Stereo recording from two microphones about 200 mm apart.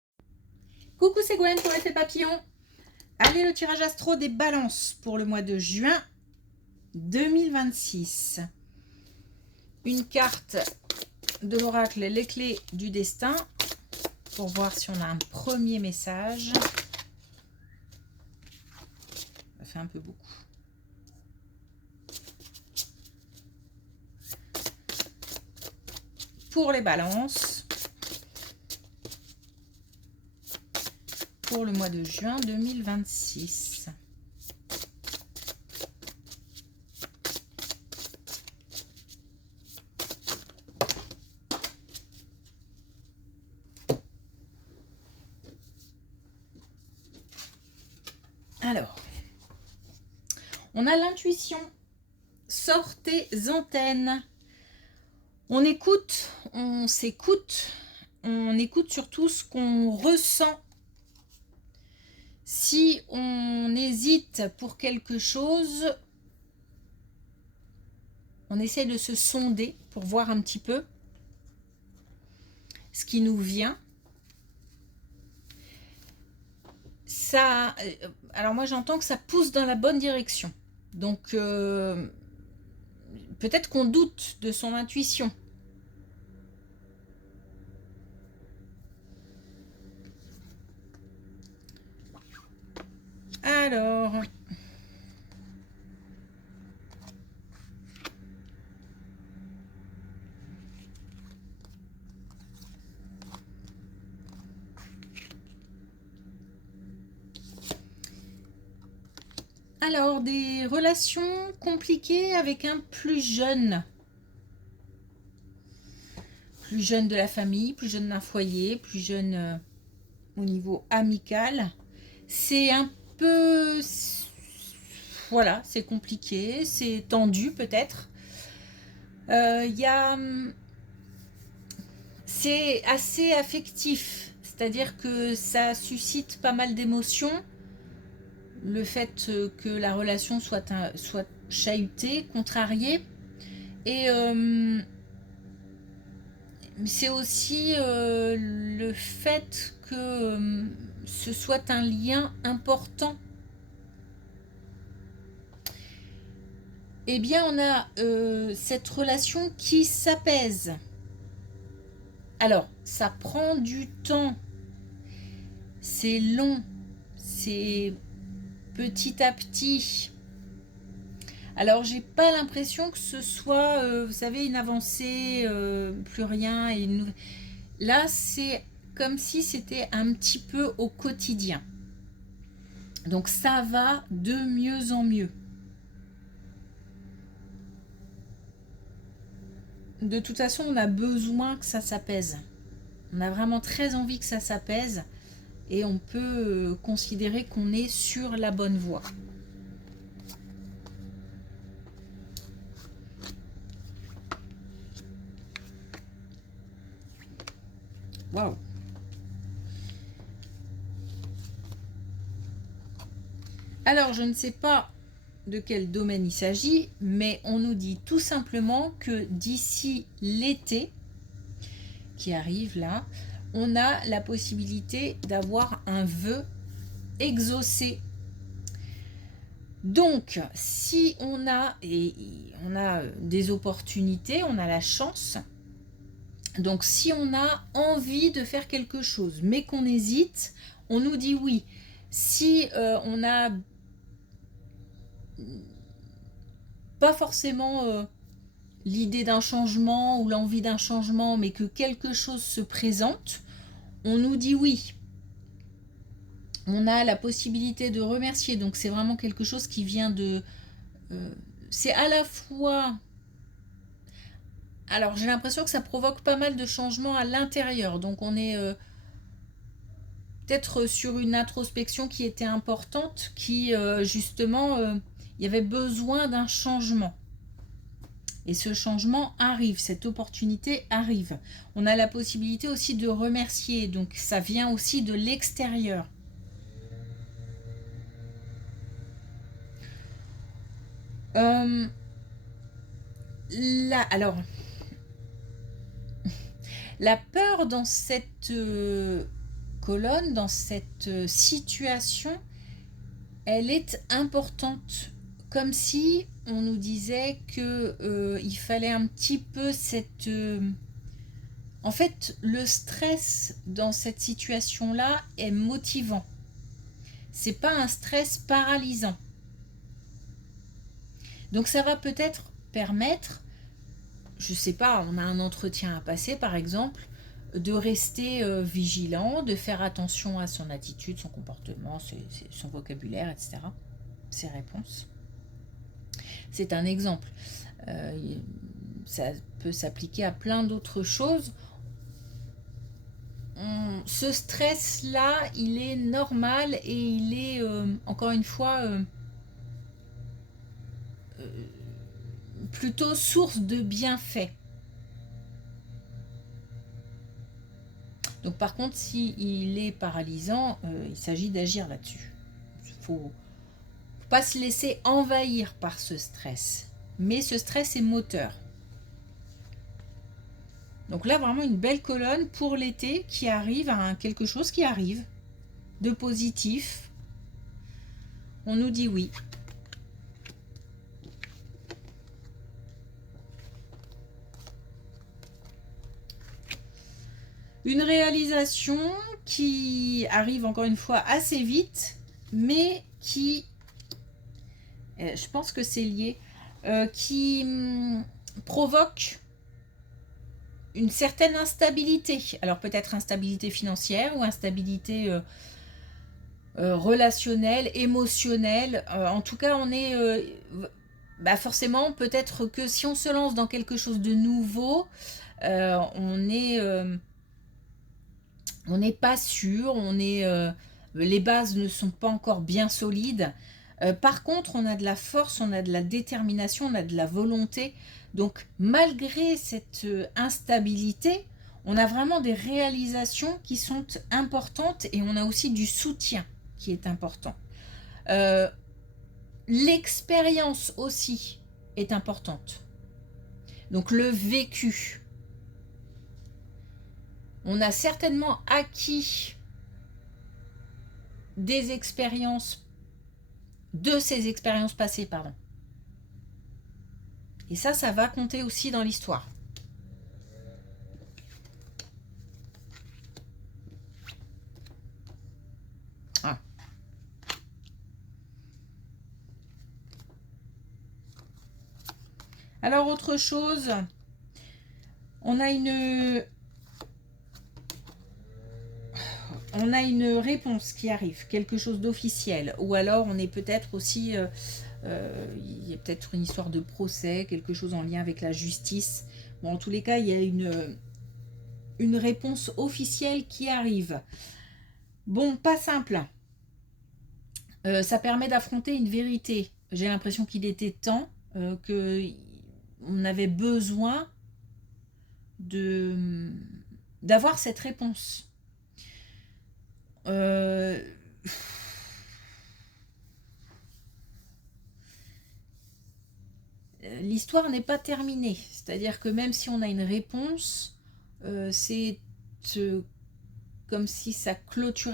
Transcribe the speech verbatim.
Coucou, c'est Gwen pour l'effet papillon. Allez, le tirage astro des balances pour le mois de juin deux mille vingt-six. Une carte de l'oracle, les clés du destin, pour voir si on a un premier message. Ça fait un peu beaucoup. Pour les balances, pour le mois de juin deux mille vingt-six. Alors, on a l'intuition. Sortez antennes. On écoute, on s'écoute, on écoute surtout ce qu'on ressent. Si on hésite pour quelque chose, on essaie de se sonder pour voir un petit peu ce qui nous vient. Ça, alors moi j'entends que ça pousse dans la bonne direction. Donc euh, peut-être qu'on doute de son intuition. Alors, alors des relations compliquées avec un plus jeune, plus jeune de la famille, plus jeune d'un foyer, plus jeune euh, au niveau amical. C'est un peu, voilà, c'est compliqué, c'est tendu peut-être. Il euh, y a, c'est assez affectif, c'est-à-dire que ça suscite pas mal d'émotions. Le fait que la relation soit, un, soit chahutée, contrariée, et euh, c'est aussi euh, le fait que euh, ce soit un lien important. Eh bien, on a euh, cette relation qui s'apaise. Alors, ça prend du temps. C'est long. C'est petit à petit. Alors, j'ai pas l'impression que ce soit, euh, vous savez, une avancée, euh, plus rien. Et une... Là, c'est comme si c'était un petit peu au quotidien. Donc ça va de mieux en mieux. De toute façon, on a besoin que ça s'apaise. On a vraiment très envie que ça s'apaise. Et on peut considérer qu'on est sur la bonne voie. Waouh! Alors, je ne sais pas de quel domaine il s'agit, mais on nous dit tout simplement que d'ici l'été, qui arrive là, on a la possibilité d'avoir un vœu exaucé. Donc, si on a, et on a des opportunités, on a la chance, donc si on a envie de faire quelque chose, mais qu'on hésite, on nous dit oui. Si euh, on a pas forcément euh, l'idée d'un changement ou l'envie d'un changement, mais que quelque chose se présente, on nous dit oui. On a la possibilité de remercier, donc c'est vraiment quelque chose qui vient de... Euh, c'est à la fois Alors, j'ai l'impression que ça provoque pas mal de changements à l'intérieur. Donc, on est euh, peut-être sur une introspection qui était importante, qui, euh, justement, euh, il y avait besoin d'un changement. Et ce changement arrive, cette opportunité arrive. On a la possibilité aussi de remercier. Donc, ça vient aussi de l'extérieur. Euh, là, alors... La peur dans cette euh, colonne, dans cette euh, situation, elle est importante. Comme si on nous disait que euh, il fallait un petit peu cette... Euh, en fait, le stress dans cette situation-là est motivant. C'est pas un stress paralysant. Donc ça va peut-être permettre... je sais pas, on a un entretien à passer par exemple, de rester euh, vigilant, de faire attention à son attitude, son comportement, ses, ses, son vocabulaire, et cetera. Ses réponses. C'est un exemple. Euh, ça peut s'appliquer à plein d'autres choses. On, ce stress-là, il est normal et il est, euh, encore une fois, euh, euh, plutôt source de bienfaits. Donc par contre, s'il est paralysant, euh, il s'agit d'agir là-dessus. Il ne faut, faut pas se laisser envahir par ce stress. Mais ce stress est moteur. Donc là, vraiment une belle colonne pour l'été qui arrive, à quelque chose qui arrive de positif. On nous dit oui. Une réalisation qui arrive encore une fois assez vite, mais qui, euh, je pense que c'est lié, euh, qui hum, provoque une certaine instabilité. Alors peut-être instabilité financière ou instabilité euh, euh, relationnelle, émotionnelle. Euh, en tout cas, on est... Euh, bah forcément, peut-être que si on se lance dans quelque chose de nouveau, euh, on est... Euh, on n'est pas sûr, on est, euh, les bases ne sont pas encore bien solides. Euh, par contre, on a de la force, on a de la détermination, on a de la volonté. Donc, malgré cette euh, instabilité, on a vraiment des réalisations qui sont importantes et on a aussi du soutien qui est important. Euh, l'expérience aussi est importante. Donc, le vécu. On a certainement acquis des expériences, de ces expériences passées, pardon. Et ça, ça va compter aussi dans l'histoire. Ah. Alors, autre chose, on a une... On a une réponse qui arrive, quelque chose d'officiel. Ou alors, on est peut-être aussi... Euh, euh, il y a peut-être une histoire de procès, quelque chose en lien avec la justice. Bon, en tous les cas, il y a une, une réponse officielle qui arrive. Bon, pas simple. Euh, ça permet d'affronter une vérité. J'ai l'impression qu'il était temps, euh, qu'on avait besoin de, d'avoir cette réponse. Euh... L'histoire n'est pas terminée, c'est-à-dire que même si on a une réponse, euh, c'est euh, comme si ça clôturait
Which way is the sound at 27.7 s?
25° right (ahead or behind).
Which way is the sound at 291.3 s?
45° right (ahead or behind).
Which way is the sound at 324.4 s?
45° right (ahead or behind).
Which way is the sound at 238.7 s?
45° right (ahead or behind).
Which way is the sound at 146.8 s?
40° right (ahead or behind).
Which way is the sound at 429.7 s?
40° right (ahead or behind).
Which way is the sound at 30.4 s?
25° right (ahead or behind).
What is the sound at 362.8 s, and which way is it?
Music, 40° right (ahead or behind).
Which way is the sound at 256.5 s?
40° right (ahead or behind).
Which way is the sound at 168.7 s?
40° right (ahead or behind).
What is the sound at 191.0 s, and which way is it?
Speech, 45° right (ahead or behind).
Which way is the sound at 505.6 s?
40° right (ahead or behind).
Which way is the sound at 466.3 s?
45° right (ahead or behind).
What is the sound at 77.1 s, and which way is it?
A woman's voice, 40° right (ahead or behind).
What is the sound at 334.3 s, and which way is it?
Speech, 40° right (ahead or behind).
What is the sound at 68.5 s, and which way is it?
Speech, 40° right (ahead or behind).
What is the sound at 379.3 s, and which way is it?
Typing, 5° left (ahead or behind).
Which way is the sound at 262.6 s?
40° right (ahead or behind).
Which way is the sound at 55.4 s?
40° right (ahead or behind).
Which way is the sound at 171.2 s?
40° right (ahead or behind).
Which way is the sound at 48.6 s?
40° right (ahead or behind).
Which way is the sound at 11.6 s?
40° right (ahead or behind).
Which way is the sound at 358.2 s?
40° right (ahead or behind).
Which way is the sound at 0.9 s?
45° right (ahead or behind).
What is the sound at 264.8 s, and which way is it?
Speech, 45° right (ahead or behind).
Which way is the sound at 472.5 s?
40° right (ahead or behind).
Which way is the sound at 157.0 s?
40° right (ahead or behind).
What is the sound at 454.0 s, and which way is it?
A woman's voice, 40° right (ahead or behind).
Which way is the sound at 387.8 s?
45° right (ahead or behind).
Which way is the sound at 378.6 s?
45° right (ahead or behind).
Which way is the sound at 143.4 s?
40° right (ahead or behind).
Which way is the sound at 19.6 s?
45° right (ahead or behind).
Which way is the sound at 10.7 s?
25° right (ahead or behind).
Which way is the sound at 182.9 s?
45° right (ahead or behind).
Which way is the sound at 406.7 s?
40° right (ahead or behind).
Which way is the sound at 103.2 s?
20° right (ahead or behind).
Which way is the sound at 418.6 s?
40° right (ahead or behind).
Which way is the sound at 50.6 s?
45° right (ahead or behind).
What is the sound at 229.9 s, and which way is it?
A woman's voice, 40° right (ahead or behind).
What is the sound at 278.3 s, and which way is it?
Speech, 40° right (ahead or behind).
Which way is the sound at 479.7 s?
40° right (ahead or behind).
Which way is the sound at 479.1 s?
40° right (ahead or behind).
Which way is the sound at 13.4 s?
25° right (ahead or behind).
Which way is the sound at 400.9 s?
40° right (ahead or behind).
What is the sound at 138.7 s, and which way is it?
A woman's voice, 40° right (ahead or behind).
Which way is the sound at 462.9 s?
5° left (ahead or behind).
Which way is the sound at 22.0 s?
35° right (ahead or behind).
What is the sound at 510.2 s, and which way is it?
Gasp, 40° right (ahead or behind).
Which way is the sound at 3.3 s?
45° right (ahead or behind).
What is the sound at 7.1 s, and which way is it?
Speech, 40° right (ahead or behind).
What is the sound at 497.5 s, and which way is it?
Speech, 40° right (ahead or behind).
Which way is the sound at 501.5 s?
40° right (ahead or behind).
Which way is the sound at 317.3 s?
40° right (ahead or behind).